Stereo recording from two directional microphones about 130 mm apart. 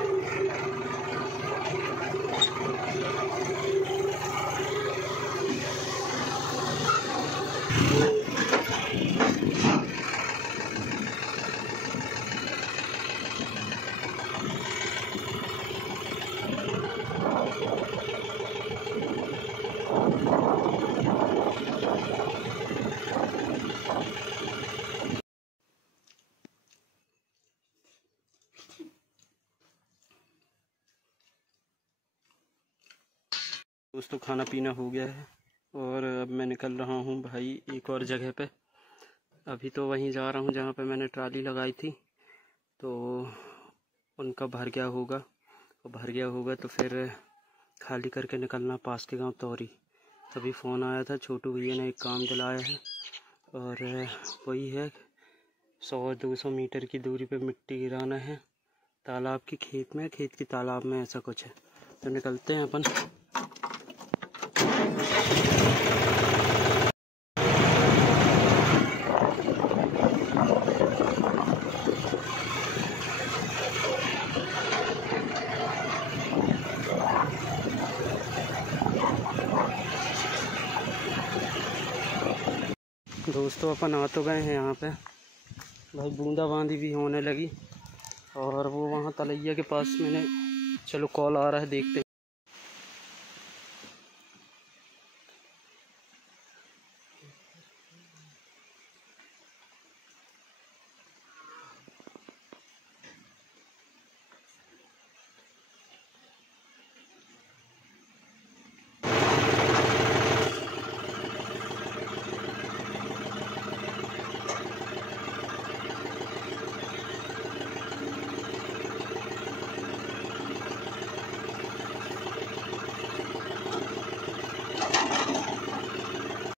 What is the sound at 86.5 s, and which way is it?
Speech, 25° left (ahead or behind).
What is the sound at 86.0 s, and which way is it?
Speech, 40° left (ahead or behind).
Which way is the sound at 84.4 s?
15° left (ahead or behind).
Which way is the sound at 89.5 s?
5° left (ahead or behind).